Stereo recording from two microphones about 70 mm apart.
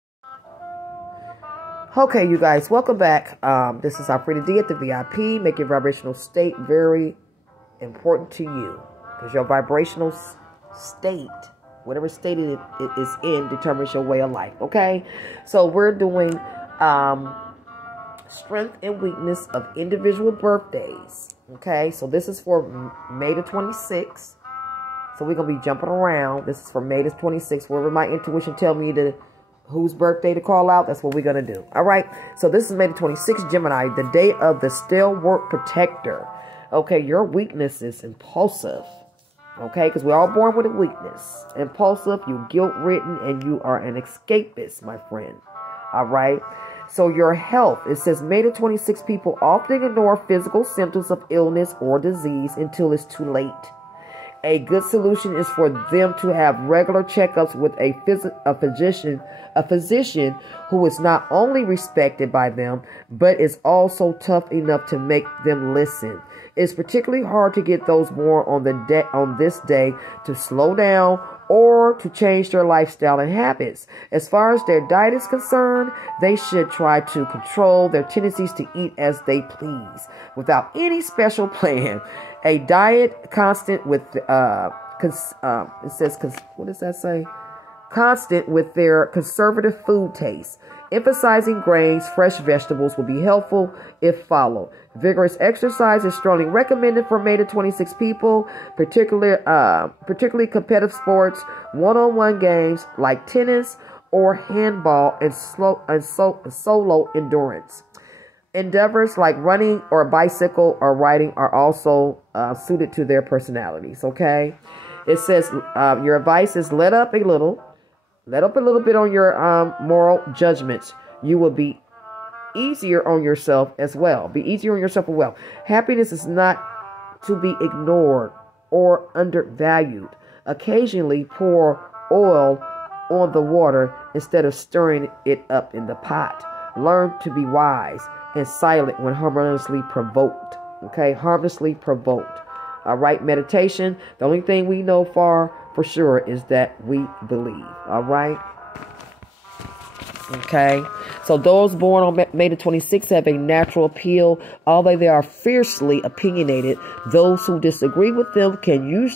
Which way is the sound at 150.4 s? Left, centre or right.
Centre.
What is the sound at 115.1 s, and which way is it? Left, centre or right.
Speech, right.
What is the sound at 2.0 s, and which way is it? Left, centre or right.
Speech, right.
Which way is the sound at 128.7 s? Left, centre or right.
Right.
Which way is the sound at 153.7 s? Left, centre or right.
Left.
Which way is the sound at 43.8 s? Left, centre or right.
Right.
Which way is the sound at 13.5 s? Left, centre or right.
Right.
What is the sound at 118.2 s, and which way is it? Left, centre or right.
Speech, right.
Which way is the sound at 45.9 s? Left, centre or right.
Right.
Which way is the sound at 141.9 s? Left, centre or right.
Right.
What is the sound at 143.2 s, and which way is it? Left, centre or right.
Speech, right.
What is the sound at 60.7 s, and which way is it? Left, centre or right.
Speech, right.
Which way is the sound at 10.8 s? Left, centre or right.
Right.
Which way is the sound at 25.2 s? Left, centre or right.
Right.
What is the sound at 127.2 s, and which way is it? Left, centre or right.
Speech, right.